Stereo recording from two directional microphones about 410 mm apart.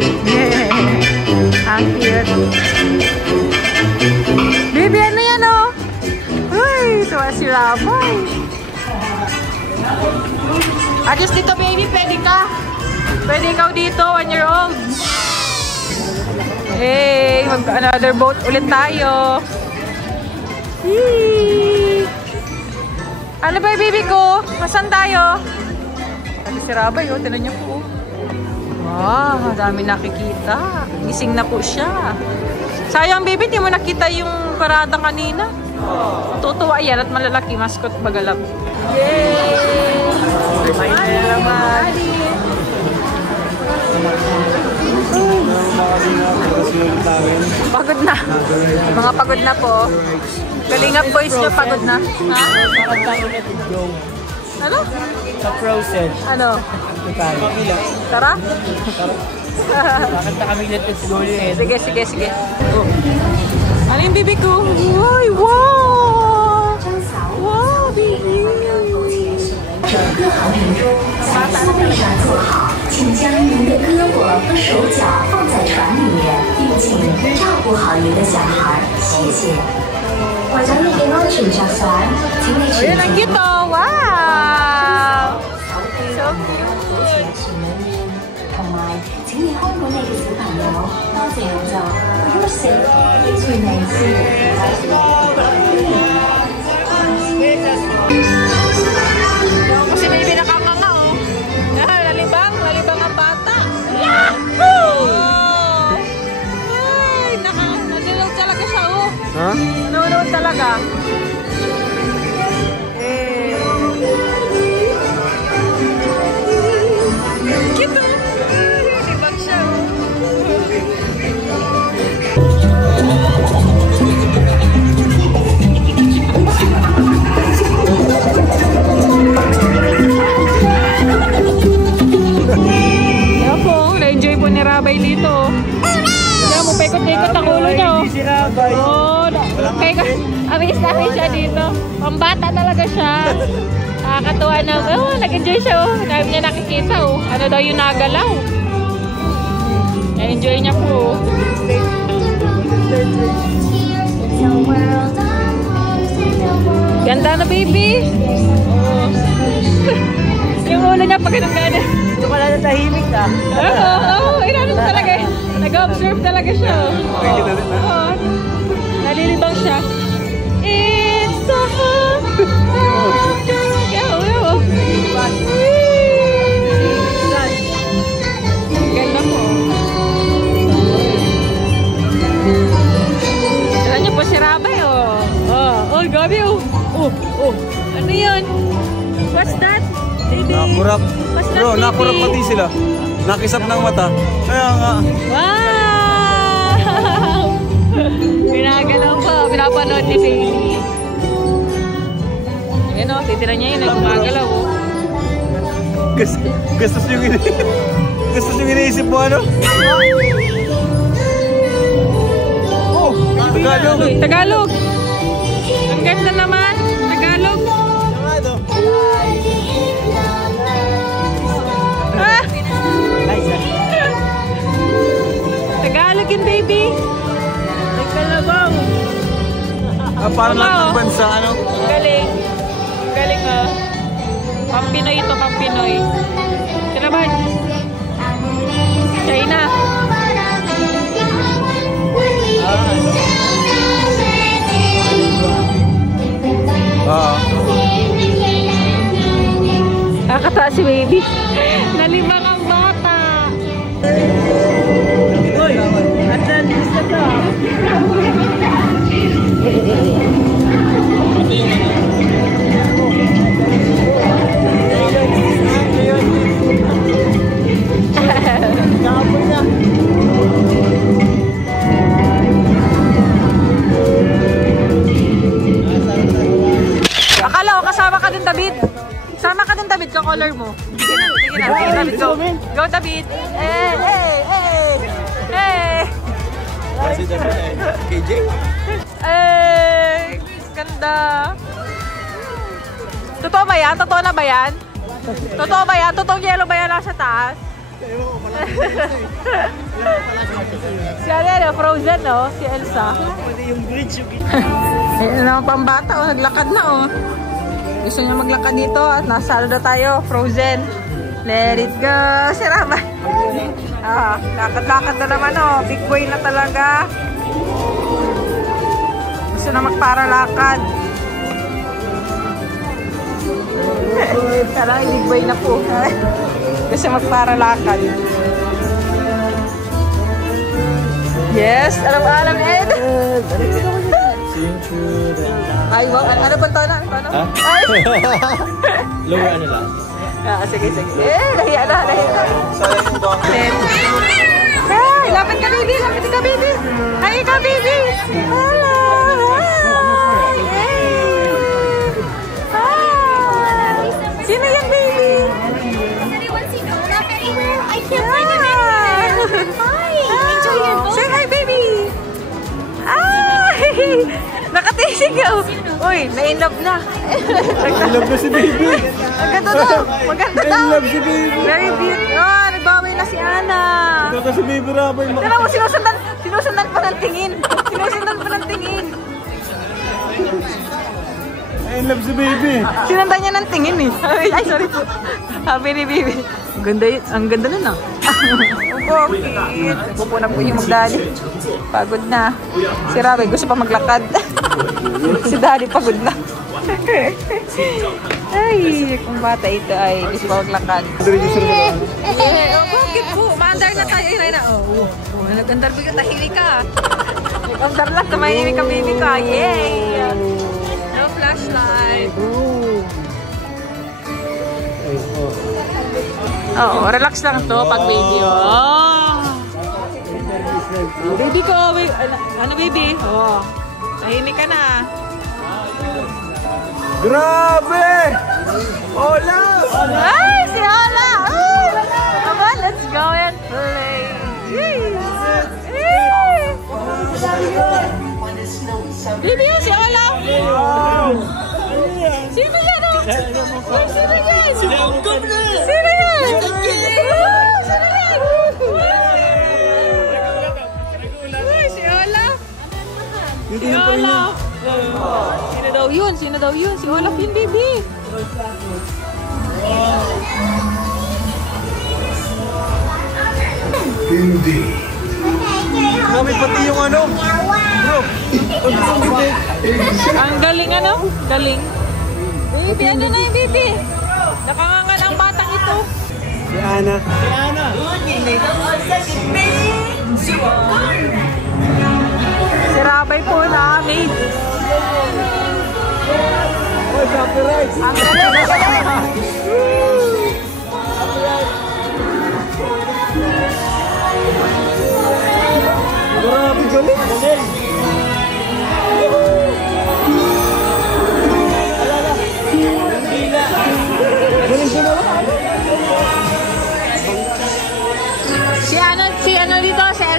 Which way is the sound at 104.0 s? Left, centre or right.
Centre.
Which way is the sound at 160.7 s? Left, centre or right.
Centre.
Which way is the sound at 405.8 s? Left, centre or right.
Centre.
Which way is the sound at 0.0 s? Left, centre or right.
Centre.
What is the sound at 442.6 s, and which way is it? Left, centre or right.
Music, centre.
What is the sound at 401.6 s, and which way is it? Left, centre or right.
Speech, centre.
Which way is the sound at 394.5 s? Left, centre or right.
Centre.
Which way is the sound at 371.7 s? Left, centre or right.
Centre.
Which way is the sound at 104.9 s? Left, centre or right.
Centre.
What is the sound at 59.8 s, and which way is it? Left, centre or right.
Speech, centre.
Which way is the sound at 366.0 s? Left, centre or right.
Centre.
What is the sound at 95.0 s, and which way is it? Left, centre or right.
Music, centre.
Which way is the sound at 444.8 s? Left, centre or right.
Centre.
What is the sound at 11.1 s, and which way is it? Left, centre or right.
Speech, centre.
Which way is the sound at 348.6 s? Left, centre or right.
Centre.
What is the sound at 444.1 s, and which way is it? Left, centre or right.
Music, centre.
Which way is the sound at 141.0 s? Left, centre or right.
Centre.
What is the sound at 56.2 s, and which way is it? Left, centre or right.
Speech, centre.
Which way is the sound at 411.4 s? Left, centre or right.
Left.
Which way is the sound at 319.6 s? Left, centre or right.
Centre.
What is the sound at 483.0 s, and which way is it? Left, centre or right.
Speech, centre.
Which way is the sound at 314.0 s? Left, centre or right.
Centre.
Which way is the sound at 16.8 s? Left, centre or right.
Centre.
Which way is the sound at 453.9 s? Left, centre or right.
Centre.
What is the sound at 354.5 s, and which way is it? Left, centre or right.
Music, centre.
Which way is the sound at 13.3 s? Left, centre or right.
Centre.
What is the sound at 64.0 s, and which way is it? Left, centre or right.
Speech, centre.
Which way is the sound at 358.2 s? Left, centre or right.
Centre.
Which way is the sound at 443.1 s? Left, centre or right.
Centre.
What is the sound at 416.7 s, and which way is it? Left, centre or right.
Speech, centre.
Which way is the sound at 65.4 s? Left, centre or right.
Centre.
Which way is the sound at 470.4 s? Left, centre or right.
Centre.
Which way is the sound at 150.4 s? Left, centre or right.
Centre.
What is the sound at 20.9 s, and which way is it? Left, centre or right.
Speech, centre.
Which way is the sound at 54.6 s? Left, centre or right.
Centre.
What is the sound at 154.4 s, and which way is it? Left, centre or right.
Music, centre.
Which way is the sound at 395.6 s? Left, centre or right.
Centre.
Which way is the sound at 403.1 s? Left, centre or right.
Centre.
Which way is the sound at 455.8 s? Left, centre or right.
Centre.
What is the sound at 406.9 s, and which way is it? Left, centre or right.
Speech, centre.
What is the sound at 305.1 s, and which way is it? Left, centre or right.
Speech, centre.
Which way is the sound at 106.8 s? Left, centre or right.
Centre.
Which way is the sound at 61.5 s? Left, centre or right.
Centre.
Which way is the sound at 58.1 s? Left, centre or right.
Centre.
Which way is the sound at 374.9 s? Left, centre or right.
Centre.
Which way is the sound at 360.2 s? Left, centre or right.
Centre.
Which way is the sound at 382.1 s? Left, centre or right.
Centre.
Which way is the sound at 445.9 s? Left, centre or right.
Centre.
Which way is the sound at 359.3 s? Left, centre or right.
Centre.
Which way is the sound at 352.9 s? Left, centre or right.
Centre.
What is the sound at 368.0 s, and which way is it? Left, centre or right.
Speech, centre.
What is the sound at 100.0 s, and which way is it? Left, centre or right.
Music, centre.